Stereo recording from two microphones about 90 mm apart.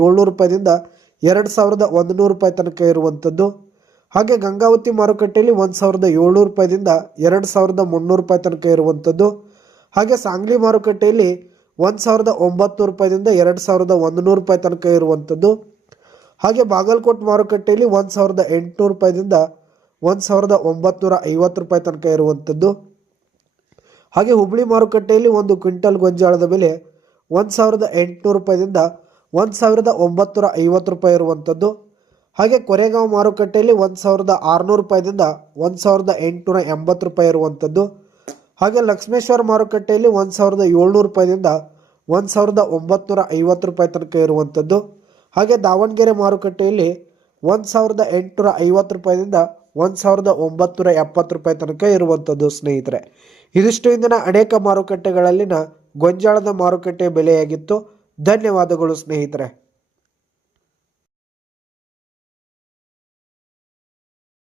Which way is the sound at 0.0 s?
35° right (ahead or behind).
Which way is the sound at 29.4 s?
25° right (ahead or behind).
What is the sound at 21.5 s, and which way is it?
Speech, 35° right (ahead or behind).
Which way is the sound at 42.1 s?
30° right (ahead or behind).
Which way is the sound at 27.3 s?
30° right (ahead or behind).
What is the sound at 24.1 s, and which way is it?
Speech, 40° right (ahead or behind).